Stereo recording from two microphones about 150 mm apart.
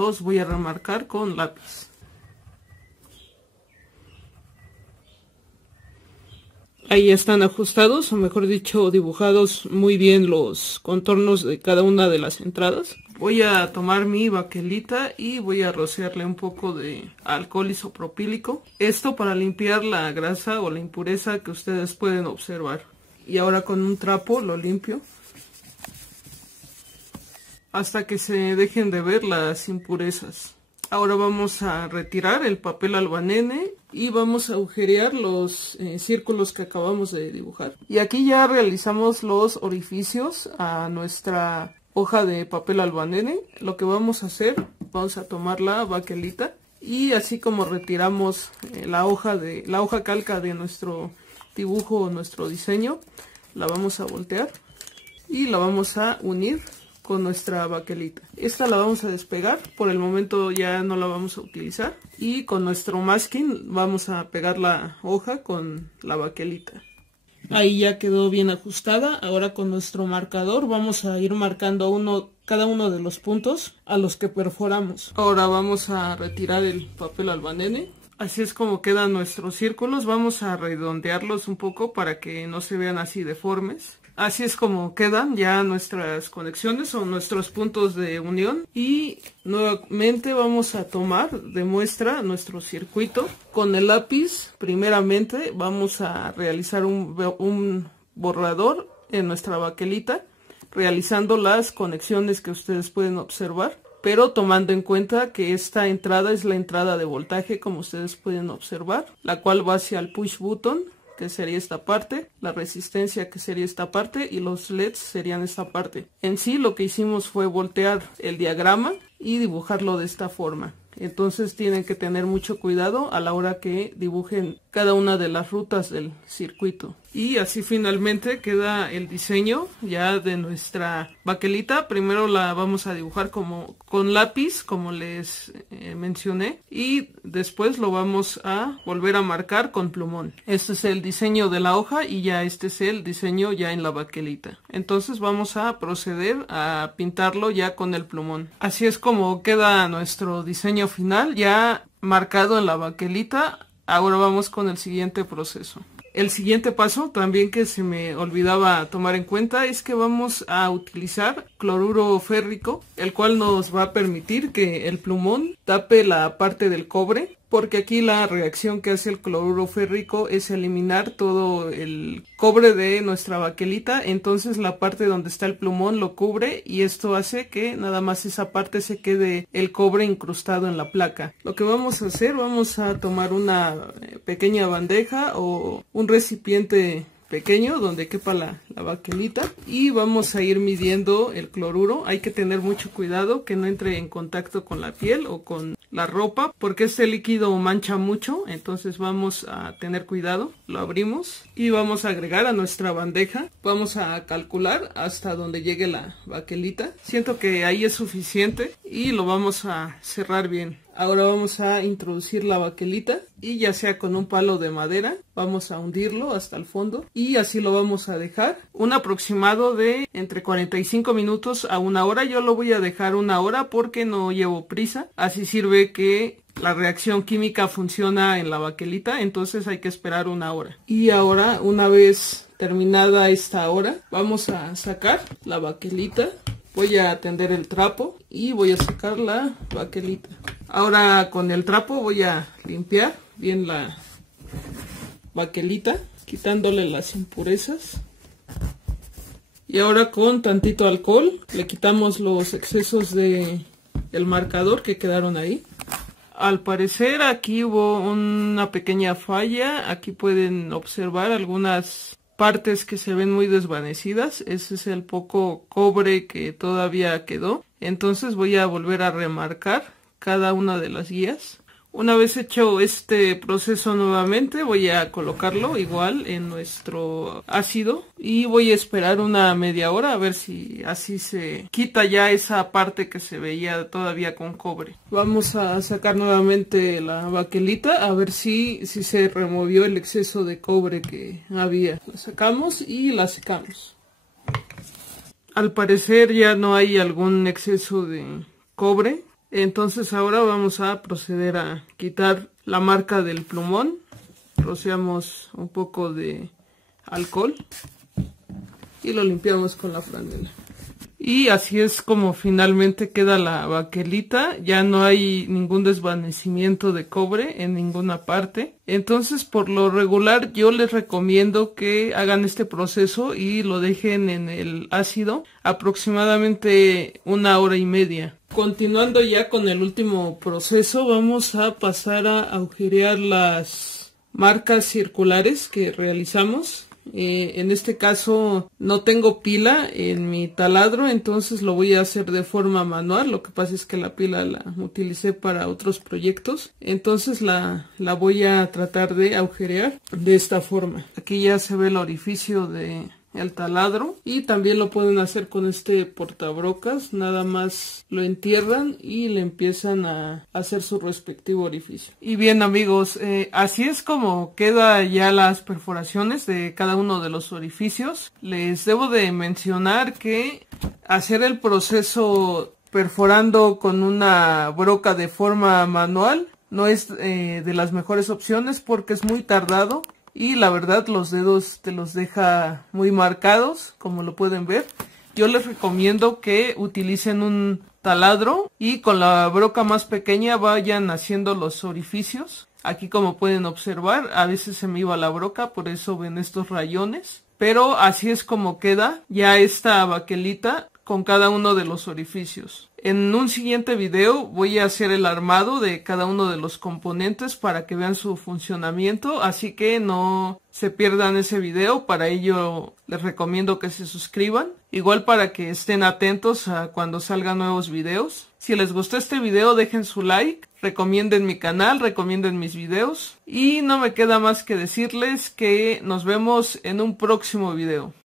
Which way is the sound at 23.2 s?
15° left (ahead or behind).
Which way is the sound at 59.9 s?
15° left (ahead or behind).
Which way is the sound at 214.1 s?
20° left (ahead or behind).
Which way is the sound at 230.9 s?
20° left (ahead or behind).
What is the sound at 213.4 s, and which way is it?
Speech, 20° left (ahead or behind).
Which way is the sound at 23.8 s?
20° left (ahead or behind).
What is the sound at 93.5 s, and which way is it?
Speech, 25° left (ahead or behind).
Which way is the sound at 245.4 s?
35° left (ahead or behind).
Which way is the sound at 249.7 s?
30° left (ahead or behind).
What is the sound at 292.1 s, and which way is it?
Speech, 30° left (ahead or behind).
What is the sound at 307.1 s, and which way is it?
Speech, centre (ahead or behind).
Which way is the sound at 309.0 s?
15° left (ahead or behind).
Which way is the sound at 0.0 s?
15° left (ahead or behind).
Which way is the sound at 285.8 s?
20° left (ahead or behind).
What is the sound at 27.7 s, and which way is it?
Speech, 20° left (ahead or behind).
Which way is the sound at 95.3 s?
20° left (ahead or behind).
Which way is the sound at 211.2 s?
30° left (ahead or behind).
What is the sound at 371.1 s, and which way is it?
Speech, 20° left (ahead or behind).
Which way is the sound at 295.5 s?
5° left (ahead or behind).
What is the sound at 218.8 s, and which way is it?
Speech, 10° left (ahead or behind).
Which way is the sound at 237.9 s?
25° left (ahead or behind).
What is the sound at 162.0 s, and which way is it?
Speech, 15° left (ahead or behind).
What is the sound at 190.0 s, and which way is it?
Speech, 20° left (ahead or behind).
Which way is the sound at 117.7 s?
15° left (ahead or behind).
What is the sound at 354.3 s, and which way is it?
Speech, 30° left (ahead or behind).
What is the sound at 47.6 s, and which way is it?
Speech, 20° left (ahead or behind).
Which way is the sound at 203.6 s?
30° left (ahead or behind).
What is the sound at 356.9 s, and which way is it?
Speech, 35° left (ahead or behind).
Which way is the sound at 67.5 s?
45° left (ahead or behind).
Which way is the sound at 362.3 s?
10° left (ahead or behind).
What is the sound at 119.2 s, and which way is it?
Speech, 20° left (ahead or behind).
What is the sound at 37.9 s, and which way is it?
Speech, 20° left (ahead or behind).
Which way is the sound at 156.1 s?
20° left (ahead or behind).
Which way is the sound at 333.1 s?
40° left (ahead or behind).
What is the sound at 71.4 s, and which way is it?
Speech, 45° left (ahead or behind).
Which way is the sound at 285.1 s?
25° left (ahead or behind).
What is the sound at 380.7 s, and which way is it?
Speech, 20° left (ahead or behind).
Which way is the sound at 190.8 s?
20° left (ahead or behind).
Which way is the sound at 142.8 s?
Centre (ahead or behind).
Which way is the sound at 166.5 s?
15° left (ahead or behind).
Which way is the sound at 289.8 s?
25° left (ahead or behind).